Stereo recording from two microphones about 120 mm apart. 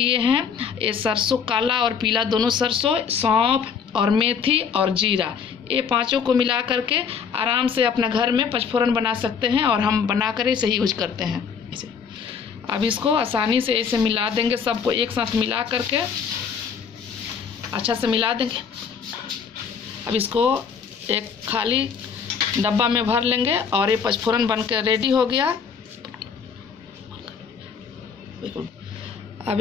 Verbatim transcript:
ये हैं ये सरसों, काला और पीला दोनों सरसों, सौंफ और मेथी और जीरा, ये पांचों को मिला करके आराम से अपने घर में पचफोरन बना सकते हैं और हम बना कर इसे यूज करते हैं। इसे अब इसको आसानी से इसे मिला देंगे, सबको एक साथ मिला करके अच्छा से मिला देंगे। अब इसको एक खाली डब्बा में भर लेंगे और ये पचफोरन बनकर रेडी हो गया।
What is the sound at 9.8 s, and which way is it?
A woman's voice, 30° right (ahead or behind).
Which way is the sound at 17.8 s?
45° right (ahead or behind).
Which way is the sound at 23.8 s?
25° right (ahead or behind).